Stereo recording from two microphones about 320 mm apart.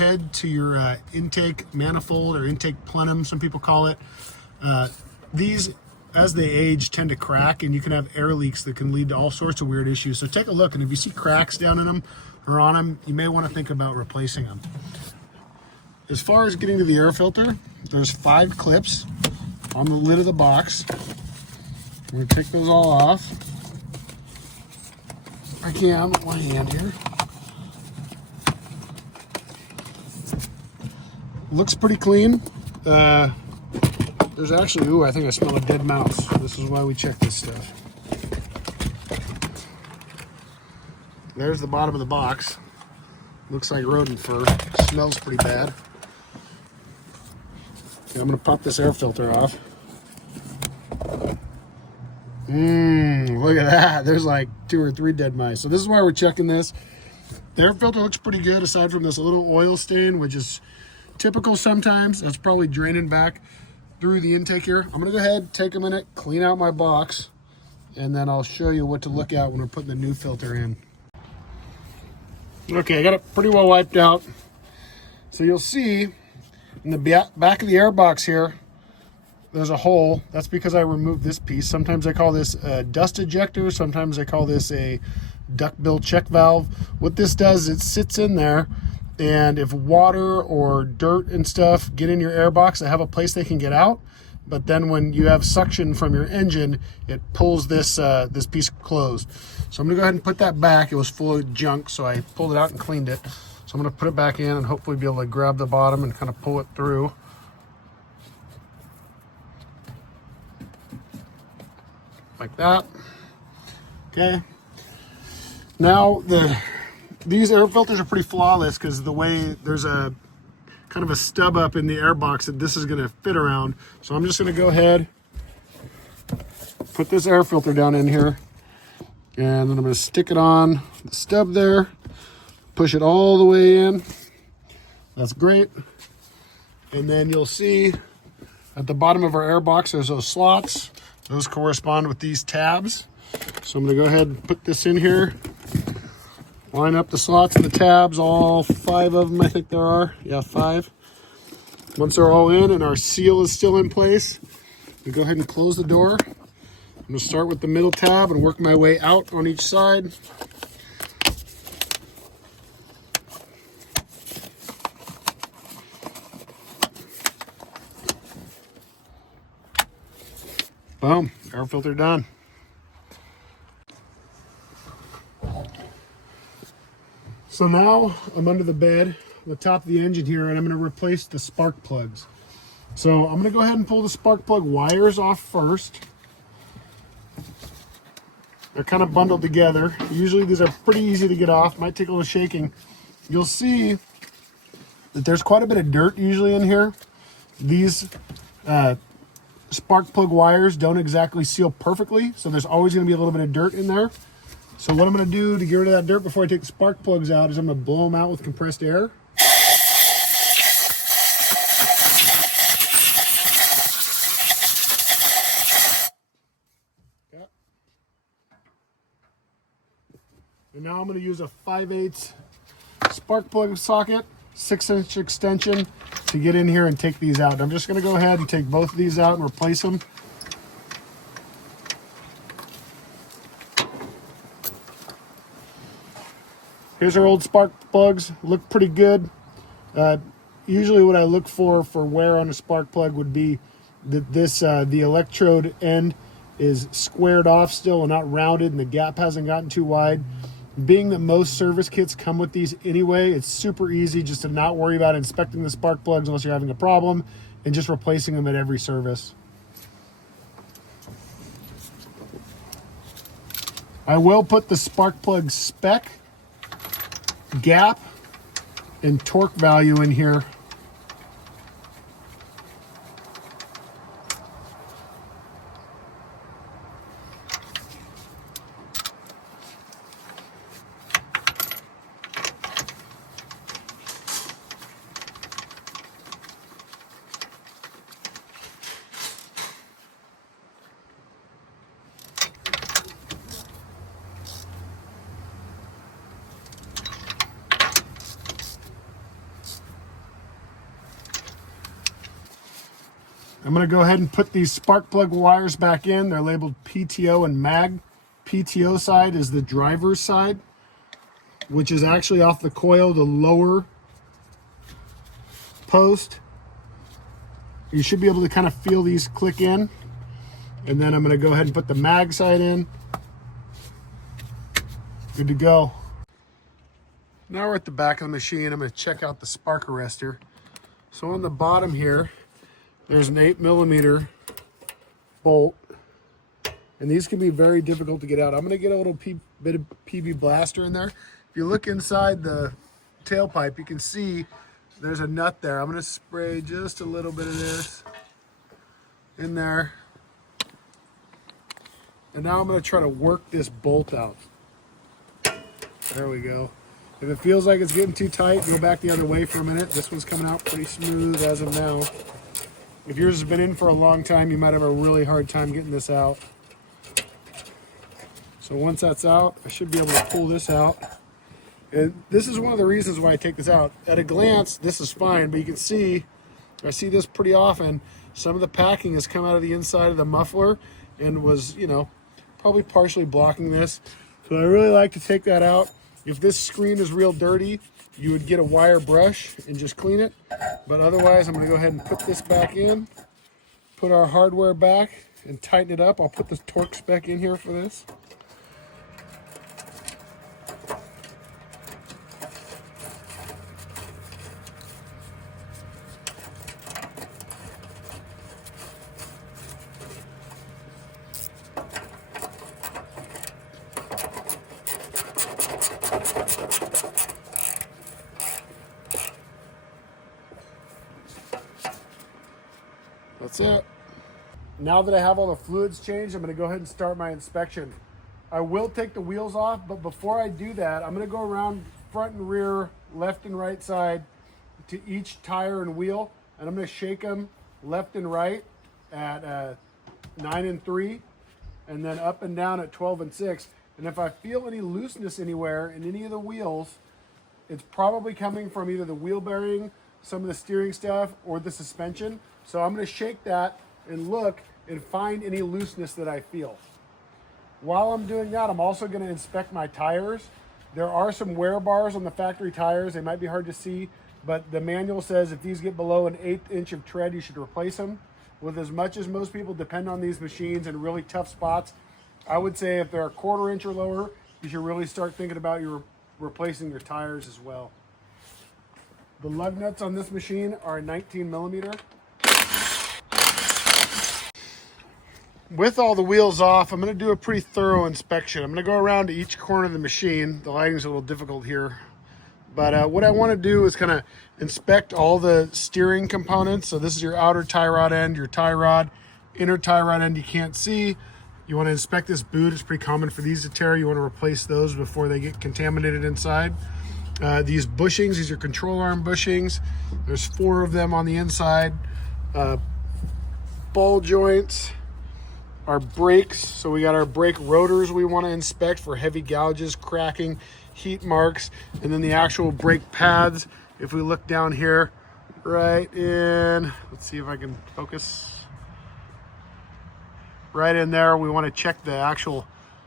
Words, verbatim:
head to your uh, intake manifold or intake plenum, some people call it. Uh, these, as they age, tend to crack, and you can have air leaks that can lead to all sorts of weird issues. So take a look, and if you see cracks down in them or on them, you may want to think about replacing them. As far as getting to the air filter, there's five clips on the lid of the box. I'm going to take those all off. I can with my hand here. Looks pretty clean. Uh, there's actually, ooh, I think I smell a dead mouse. This is why we check this stuff. There's the bottom of the box. Looks like rodent fur. Smells pretty bad. Okay, I'm going to pop this air filter off. Mmm, look at that. There's like two or three dead mice. So this is why we're checking this. The air filter looks pretty good aside from this little oil stain, which is typical sometimes. That's probably draining back through the intake here. I'm going to go ahead, take a minute, clean out my box, and then I'll show you what to look at when we're putting the new filter in. Okay, I got it pretty well wiped out. So you'll see in the back of the air box here, there's a hole. That's because I removed this piece. Sometimes I call this a dust ejector. Sometimes I call this a duckbill check valve. What this does, it sits in there, and if water or dirt and stuff get in your air box, they have a place they can get out. But then when you have suction from your engine, it pulls this uh, this piece closed. So I'm gonna go ahead and put that back. It was full of junk, so I pulled it out and cleaned it. So I'm gonna put it back in and hopefully be able to grab the bottom and kind of pull it through. Like that. Okay. Now the these air filters are pretty flawless because the way there's a kind of a stub up in the air box that this is going to fit around. So I'm just going to go ahead, put this air filter down in here, and then I'm going to stick it on the stub there, push it all the way in. That's great. And then you'll see at the bottom of our air box there's those slots. Those correspond with these tabs. So I'm going to go ahead and put this in here. Line up the slots and the tabs, all five of them I think there are. Yeah, five. Once they're all in and our seal is still in place, we go ahead and close the door. I'm going to start with the middle tab and work my way out on each side. Boom, air filter done. So now I'm under the bed, the top of the engine here, and I'm going to replace the spark plugs. So I'm going to go ahead and pull the spark plug wires off first. They're kind of bundled together. Usually these are pretty easy to get off. Might take a little shaking. You'll see that there's quite a bit of dirt usually in here. These uh, spark plug wires don't exactly seal perfectly, so there's always going to be a little bit of dirt in there. So what I'm going to do to get rid of that dirt before I take the spark plugs out is I'm going to blow them out with compressed air. Okay. And now I'm going to use a five eighths spark plug socket, six inch extension to get in here and take these out. And I'm just going to go ahead and take both of these out and replace them. Here's our old spark plugs. Look pretty good. Uh, usually what I look for for wear on a spark plug would be that this uh, the electrode end is squared off still and not rounded and the gap hasn't gotten too wide. Being that most service kits come with these anyway, it's super easy just to not worry about inspecting the spark plugs unless you're having a problem and just replacing them at every service. I will put the spark plug spec, gap, and torque value in here. I'm going to go ahead and put these spark plug wires back in. They're labeled P T O and mag. P T O side is the driver's side, which is actually off the coil, the lower post. You should be able to kind of feel these click in. And then I'm going to go ahead and put the mag side in. Good to go. Now we're at the back of the machine. I'm going to check out the spark arrestor. So on the bottom here, there's an eight millimeter bolt, and these can be very difficult to get out. I'm going to get a little P bit of P V blaster in there. If you look inside the tailpipe, you can see there's a nut there. I'm going to spray just a little bit of this in there, and now I'm going to try to work this bolt out. There we go. If it feels like it's getting too tight, go back the other way for a minute. This one's coming out pretty smooth as of now. If yours has been in for a long time, you might have a really hard time getting this out. So once that's out, I should be able to pull this out. And this is one of the reasons why I take this out. At a glance, this is fine, but you can see, I see this pretty often, some of the packing has come out of the inside of the muffler and was, you know, probably partially blocking this. So I really like to take that out. If this screen is real dirty, you would get a wire brush and just clean it. But otherwise, I'm going to go ahead and put this back in, put our hardware back, and tighten it up. I'll put the torque spec in here for this. That's it. Now that I have all the fluids changed, I'm going to go ahead and start my inspection. I will take the wheels off, but before I do that, I'm going to go around front and rear, left and right side to each tire and wheel, and I'm going to shake them left and right at uh, nine and three, and then up and down at twelve and six. And if I feel any looseness anywhere in any of the wheels, it's probably coming from either the wheel bearing, some of the steering stuff, or the suspension. So I'm going to shake that and look and find any looseness that I feel. While I'm doing that, I'm also going to inspect my tires. There are some wear bars on the factory tires. They might be hard to see, but the manual says if these get below an eighth inch of tread, you should replace them. With as much as most people depend on these machines in really tough spots, I would say if they're a quarter inch or lower, you should really start thinking about your replacing your tires as well. The lug nuts on this machine are nineteen millimeter. With all the wheels off, I'm going to do a pretty thorough inspection. I'm going to go around to each corner of the machine. The lighting's a little difficult here. But uh, what I want to do is kind of inspect all the steering components. So this is your outer tie rod end, your tie rod, inner tie rod end you can't see. You want to inspect this boot. It's pretty common for these to tear. You want to replace those before they get contaminated inside. Uh, these bushings, these are control arm bushings. There's four of them on the inside. Uh, ball joints. Our brakes, so we got our brake rotors we want to inspect for heavy gouges, cracking, heat marks, and then the actual brake pads. If we look down here, right in, let's see if I can focus. Right in there, we want to check the actual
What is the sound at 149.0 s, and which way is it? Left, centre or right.
Speech, centre.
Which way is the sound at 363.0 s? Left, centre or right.
Left.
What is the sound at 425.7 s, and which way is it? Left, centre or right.
A man's voice, centre.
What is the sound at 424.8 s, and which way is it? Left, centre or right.
Speech, centre.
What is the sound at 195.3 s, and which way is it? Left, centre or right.
Speech, left.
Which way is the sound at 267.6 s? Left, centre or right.
Left.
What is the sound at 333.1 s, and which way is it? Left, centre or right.
Speech, left.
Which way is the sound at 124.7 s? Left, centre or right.
Centre.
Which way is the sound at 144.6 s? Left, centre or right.
Centre.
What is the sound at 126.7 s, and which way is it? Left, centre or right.
Speech, centre.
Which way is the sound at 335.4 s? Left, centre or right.
Left.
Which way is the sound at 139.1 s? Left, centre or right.
Centre.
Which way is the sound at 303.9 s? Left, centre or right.
Left.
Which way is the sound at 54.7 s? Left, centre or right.
Left.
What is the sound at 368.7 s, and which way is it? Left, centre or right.
Speech, left.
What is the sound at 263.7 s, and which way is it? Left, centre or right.
Speech, left.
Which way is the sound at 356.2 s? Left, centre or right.
Left.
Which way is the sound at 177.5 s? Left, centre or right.
Left.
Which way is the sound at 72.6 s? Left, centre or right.
Centre.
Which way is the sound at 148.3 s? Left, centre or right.
Centre.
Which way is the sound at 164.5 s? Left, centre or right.
Centre.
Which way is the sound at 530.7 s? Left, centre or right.
Centre.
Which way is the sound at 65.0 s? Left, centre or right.
Centre.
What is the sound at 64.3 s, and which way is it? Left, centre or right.
Speech, left.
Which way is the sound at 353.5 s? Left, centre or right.
Left.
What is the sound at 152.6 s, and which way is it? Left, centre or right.
Speech, centre.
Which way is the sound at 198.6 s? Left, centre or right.
Left.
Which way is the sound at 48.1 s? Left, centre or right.
Left.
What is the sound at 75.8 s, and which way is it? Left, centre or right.
Speech, centre.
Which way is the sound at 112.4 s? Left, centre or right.
Centre.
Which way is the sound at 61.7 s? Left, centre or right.
Left.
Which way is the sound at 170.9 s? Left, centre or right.
Centre.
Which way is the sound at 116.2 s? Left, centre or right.
Centre.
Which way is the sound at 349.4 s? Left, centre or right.
Centre.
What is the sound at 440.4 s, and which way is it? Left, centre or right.
Speech, centre.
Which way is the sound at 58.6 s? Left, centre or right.
Centre.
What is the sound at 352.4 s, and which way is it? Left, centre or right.
Speech, centre.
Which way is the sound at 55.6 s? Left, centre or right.
Centre.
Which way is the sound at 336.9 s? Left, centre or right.
Left.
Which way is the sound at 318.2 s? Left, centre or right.
Left.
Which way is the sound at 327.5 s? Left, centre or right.
Centre.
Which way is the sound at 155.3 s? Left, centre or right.
Centre.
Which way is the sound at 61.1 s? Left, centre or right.
Left.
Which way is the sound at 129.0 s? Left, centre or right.
Centre.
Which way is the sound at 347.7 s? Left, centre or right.
Centre.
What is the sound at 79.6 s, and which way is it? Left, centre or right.
Speech, centre.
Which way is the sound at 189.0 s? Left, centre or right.
Left.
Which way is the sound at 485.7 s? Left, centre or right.
Centre.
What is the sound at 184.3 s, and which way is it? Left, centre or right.
Speech, left.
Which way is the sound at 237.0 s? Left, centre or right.
Centre.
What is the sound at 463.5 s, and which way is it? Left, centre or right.
Speech, centre.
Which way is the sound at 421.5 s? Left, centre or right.
Centre.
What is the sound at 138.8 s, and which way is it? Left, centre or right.
Speech, centre.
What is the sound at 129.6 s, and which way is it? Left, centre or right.
Speech, centre.